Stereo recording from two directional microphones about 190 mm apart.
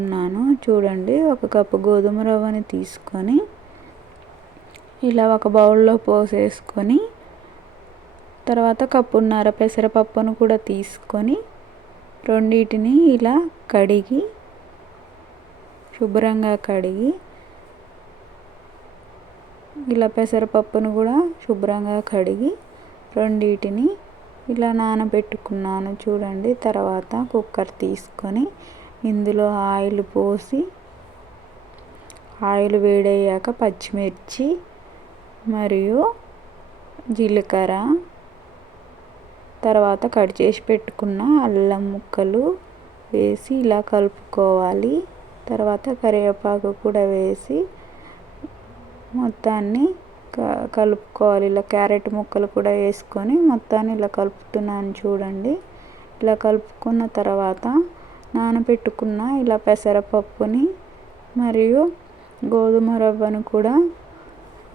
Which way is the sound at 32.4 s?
20° right (ahead or behind).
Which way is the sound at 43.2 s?
20° right (ahead or behind).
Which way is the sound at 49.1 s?
20° right (ahead or behind).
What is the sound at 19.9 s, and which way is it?
Speech, 25° right (ahead or behind).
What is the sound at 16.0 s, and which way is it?
Speech, 30° right (ahead or behind).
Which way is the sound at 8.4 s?
25° right (ahead or behind).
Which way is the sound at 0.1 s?
25° right (ahead or behind).